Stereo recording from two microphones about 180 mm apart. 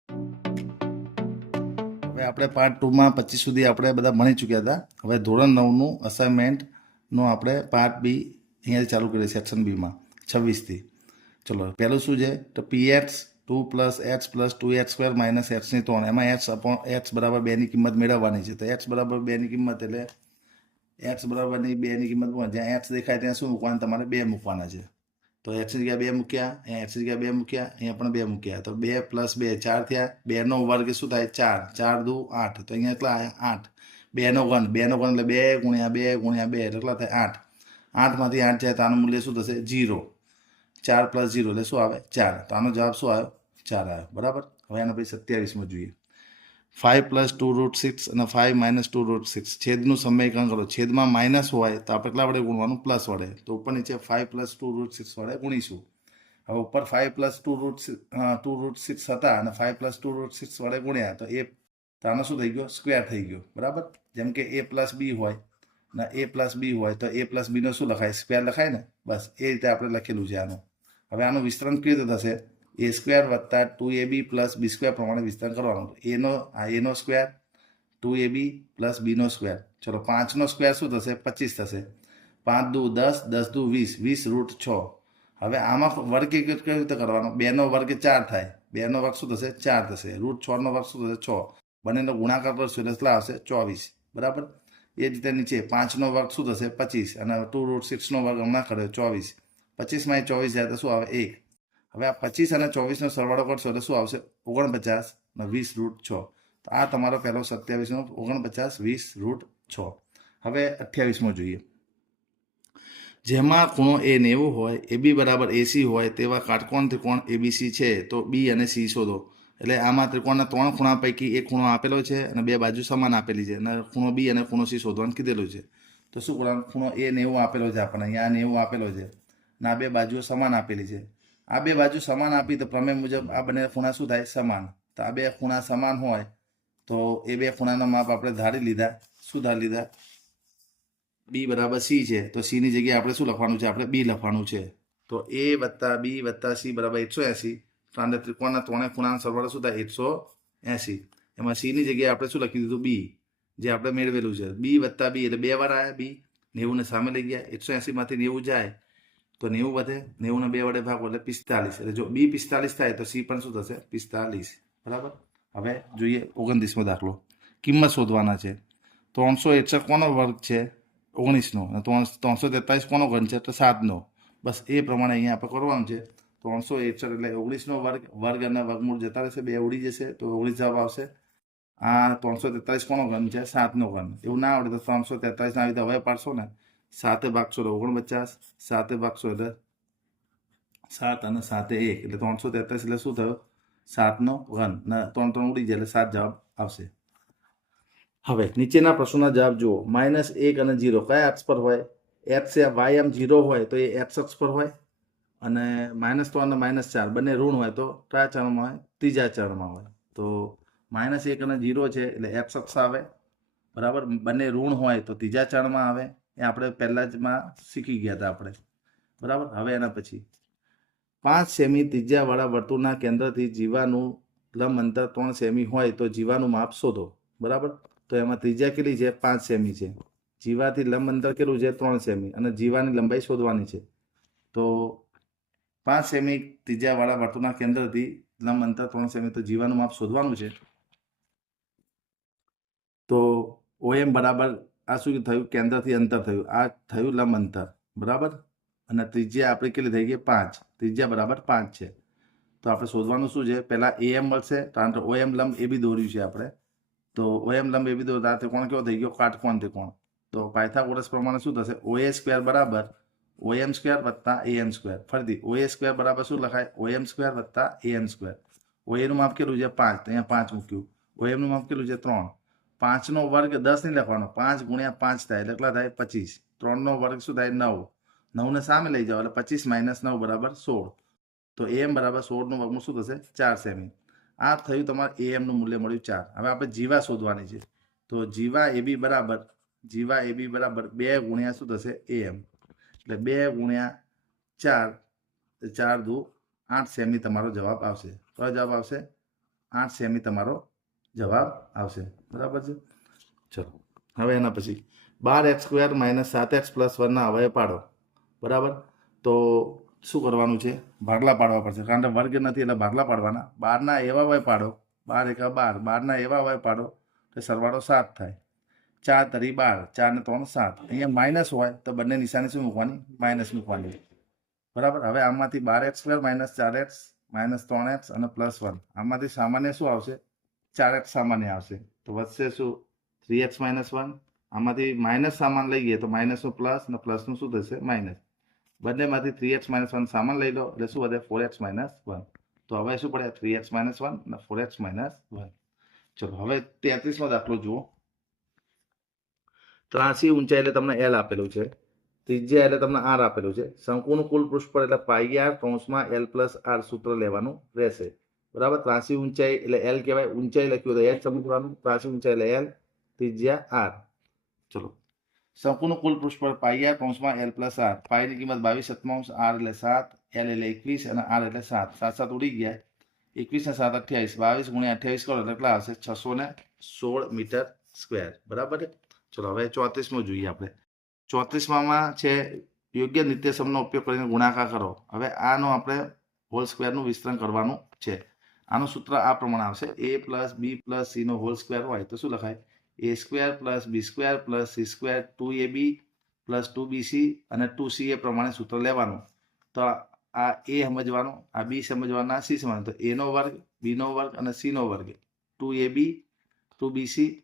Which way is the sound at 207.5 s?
70° right (ahead or behind).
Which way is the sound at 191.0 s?
70° right (ahead or behind).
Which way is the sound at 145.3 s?
45° right (ahead or behind).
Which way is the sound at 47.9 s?
55° right (ahead or behind).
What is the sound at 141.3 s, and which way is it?
Speech, 55° right (ahead or behind).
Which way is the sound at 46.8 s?
50° right (ahead or behind).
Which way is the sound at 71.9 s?
75° right (ahead or behind).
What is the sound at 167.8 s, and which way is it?
Speech, 60° right (ahead or behind).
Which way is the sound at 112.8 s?
60° right (ahead or behind).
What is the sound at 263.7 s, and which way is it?
Speech, 90° right.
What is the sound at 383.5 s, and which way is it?
Speech, 20° right (ahead or behind).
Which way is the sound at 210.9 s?
90° right.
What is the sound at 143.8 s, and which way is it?
Speech, 60° right (ahead or behind).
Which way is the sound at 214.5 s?
90° right.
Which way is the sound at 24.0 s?
60° right (ahead or behind).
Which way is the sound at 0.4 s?
Centre (ahead or behind).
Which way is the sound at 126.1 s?
75° right (ahead or behind).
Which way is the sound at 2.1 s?
65° right (ahead or behind).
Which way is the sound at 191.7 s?
65° right (ahead or behind).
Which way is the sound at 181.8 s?
70° right (ahead or behind).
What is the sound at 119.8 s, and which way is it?
Speech, 60° right (ahead or behind).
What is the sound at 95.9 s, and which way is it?
Speech, 65° right (ahead or behind).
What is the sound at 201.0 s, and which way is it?
Speech, 70° right (ahead or behind).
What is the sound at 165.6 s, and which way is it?
Speech, 90° right.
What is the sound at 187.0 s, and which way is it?
Speech, 60° right (ahead or behind).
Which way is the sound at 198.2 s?
30° right (ahead or behind).